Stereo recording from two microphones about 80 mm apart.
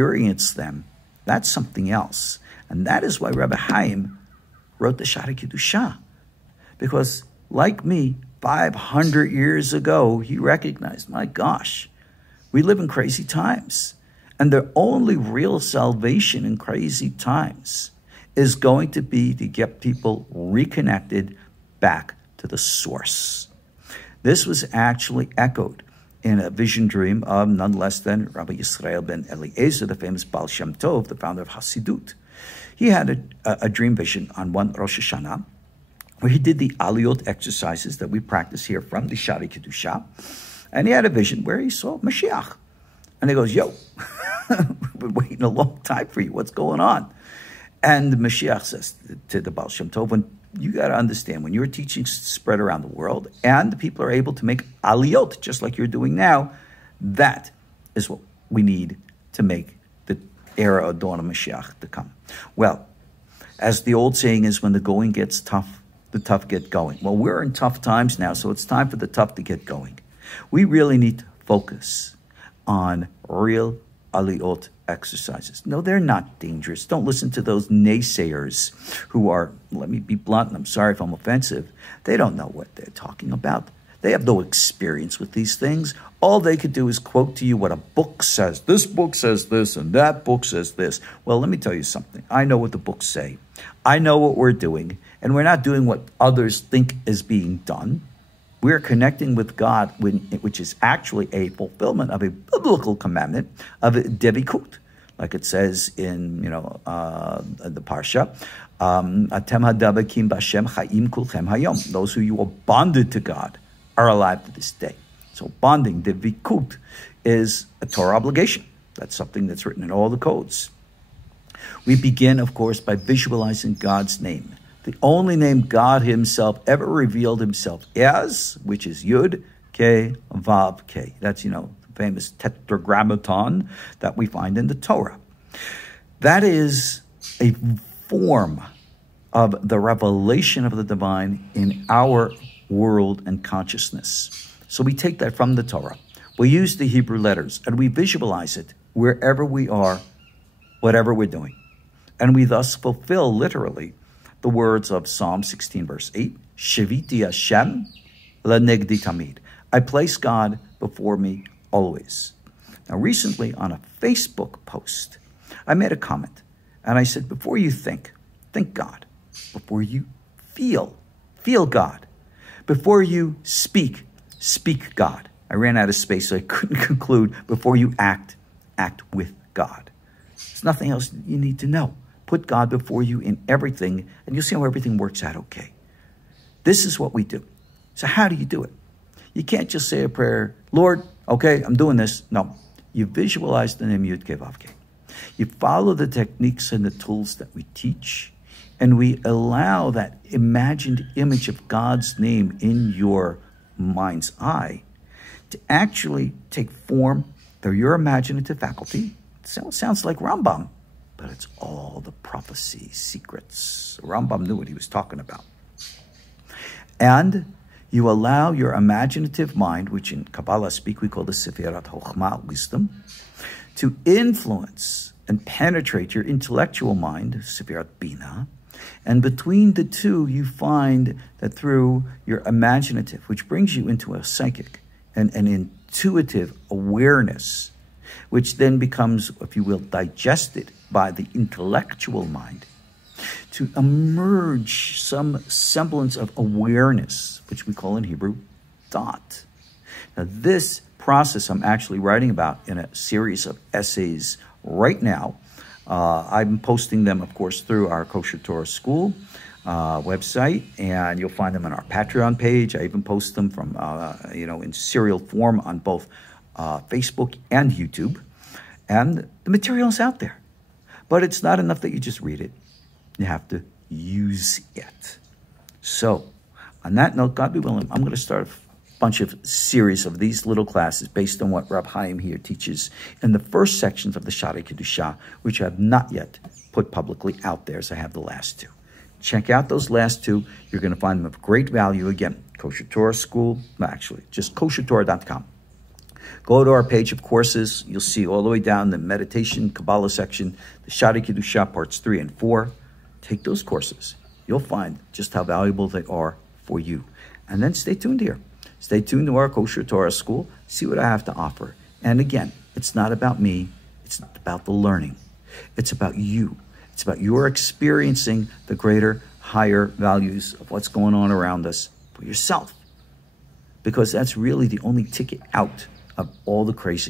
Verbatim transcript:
experience them, that's something else. And that is why Rebbe Chaim wrote the Sha'arei Kedusha. Because like me, five hundred years ago, he recognized, my gosh, we live in crazy times. And the only real salvation in crazy times is going to be to get people reconnected back to the source. This was actually echoed in a vision dream of none less than Rabbi Yisrael ben Eliezer, the famous Baal Shem Tov, the founder of Hasidut. He had a, a dream vision on one Rosh Hashanah where he did the Aliyot exercises that we practice here from the Sha'arei Kedusha. And he had a vision where he saw Mashiach. And he goes, yo, we've been waiting a long time for you. What's going on? And the Mashiach says to the Baal Shem Tov, when you got to understand, when your teachings spread around the world and the people are able to make aliyot, just like you're doing now, that is what we need to make the era of dawn of Mashiach to come. Well, as the old saying is, when the going gets tough, the tough get going. Well, we're in tough times now, so it's time for the tough to get going. We really need to focus on real aliyot exercises. No, they're not dangerous. Don't listen to those naysayers who are, let me be blunt, and I'm sorry if I'm offensive, they don't know what they're talking about. They have no experience with these things. All they could do is quote to you what a book says. This book says this, and that book says this. Well, let me tell you something. I know what the books say. I know what we're doing, and we're not doing what others think is being done. We're connecting with God, which is actually a fulfillment of a biblical commandment of Devikut, like it says in, you know, uh, the Parsha. Um, Those who you are bonded to God are alive to this day. So bonding, Devikut, is a Torah obligation. That's something that's written in all the codes. We begin, of course, by visualizing God's name. The only name God himself ever revealed himself as, which is Yud, Ke, Vav, Ke. That's, you know, the famous tetragrammaton that we find in the Torah. That is a form of the revelation of the divine in our world and consciousness. So we take that from the Torah. We use the Hebrew letters and we visualize it wherever we are, whatever we're doing. And we thus fulfill literally the words of Psalm sixteen, verse eight, Shiviti Hashem lenegdi tamid. I place God before me always. Now, recently on a Facebook post, I made a comment, and I said, before you think think God. Before you feel, feel God. Before you speak, speak God. I ran out of space, so I couldn't conclude. Before you act, act with God. There's nothing else you need to know. Put God before you in everything, and you'll see how everything works out okay. This is what we do. So how do you do it? You can't just say a prayer, Lord, okay, I'm doing this. No, you visualize the name Yud Kei Vav Kei. You follow the techniques and the tools that we teach, and we allow that imagined image of God's name in your mind's eye to actually take form through your imaginative faculty. It sounds, sounds like Rambam, but it's all the prophecy secrets. Rambam knew what he was talking about. And you allow your imaginative mind, which in Kabbalah speak we call the Sefirat Chokhmah, wisdom, to influence and penetrate your intellectual mind, Sefirat Bina. And between the two, you find that through your imaginative, which brings you into a psychic and an intuitive awareness, which then becomes, if you will, digested by the intellectual mind, to emerge some semblance of awareness, which we call in Hebrew, thought. Now, this process I'm actually writing about in a series of essays right now. Uh, I'm posting them, of course, through our Kosher Torah School uh, website, and you'll find them on our Patreon page. I even post them from, uh, you know, in serial form on both uh, Facebook and YouTube. And the material is out there. But it's not enough that you just read it. You have to use it. So, on that note, God be willing, I'm going to start a bunch of series of these little classes based on what Rab Chaim here teaches in the first sections of the Sha'arei Kedusha, which I have not yet put publicly out there as I have the last two. Check out those last two. You're going to find them of great value. Again, Kosher Torah School, no, actually, just kosher torah dot com. Go to our page of courses. You'll see all the way down the meditation, Kabbalah section, the Sha'arei Kedusha parts three and four. Take those courses. You'll find just how valuable they are for you. And then stay tuned here. Stay tuned to our Kosher Torah School. See what I have to offer. And again, it's not about me. It's not about the learning. It's about you. It's about your experiencing the greater, higher values of what's going on around us for yourself. Because that's really the only ticket out of all the crazy.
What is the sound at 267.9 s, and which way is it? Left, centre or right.
Speech, centre.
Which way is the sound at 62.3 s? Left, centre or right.
Centre.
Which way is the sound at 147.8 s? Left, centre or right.
Left.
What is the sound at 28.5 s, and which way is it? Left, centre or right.
Speech, left.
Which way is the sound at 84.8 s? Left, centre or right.
Left.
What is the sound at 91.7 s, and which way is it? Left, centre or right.
Speech, left.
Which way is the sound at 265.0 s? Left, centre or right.
Left.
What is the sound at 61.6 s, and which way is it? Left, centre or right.
Speech, left.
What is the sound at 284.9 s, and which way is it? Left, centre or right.
Speech, centre.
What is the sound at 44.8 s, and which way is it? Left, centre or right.
Beatboxing, centre.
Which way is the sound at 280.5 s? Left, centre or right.
Centre.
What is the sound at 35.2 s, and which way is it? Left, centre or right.
Speech, centre.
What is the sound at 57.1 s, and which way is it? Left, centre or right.
Speech, centre.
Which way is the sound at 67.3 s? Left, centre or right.
Left.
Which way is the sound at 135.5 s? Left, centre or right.
Left.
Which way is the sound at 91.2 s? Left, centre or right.
Centre.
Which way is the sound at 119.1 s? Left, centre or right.
Left.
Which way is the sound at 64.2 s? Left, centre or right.
Centre.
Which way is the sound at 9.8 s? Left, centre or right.
Left.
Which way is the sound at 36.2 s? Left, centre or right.
Left.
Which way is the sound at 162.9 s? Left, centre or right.
Left.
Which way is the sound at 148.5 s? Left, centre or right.
Left.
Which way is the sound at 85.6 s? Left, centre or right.
Left.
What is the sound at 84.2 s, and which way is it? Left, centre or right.
Speech, centre.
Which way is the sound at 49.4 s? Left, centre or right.
Centre.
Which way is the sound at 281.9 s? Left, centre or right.
Left.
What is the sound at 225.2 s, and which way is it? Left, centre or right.
Speech, left.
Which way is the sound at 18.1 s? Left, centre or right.
Left.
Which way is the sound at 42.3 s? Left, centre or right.
Left.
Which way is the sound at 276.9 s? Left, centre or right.
Left.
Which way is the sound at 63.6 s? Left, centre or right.
Left.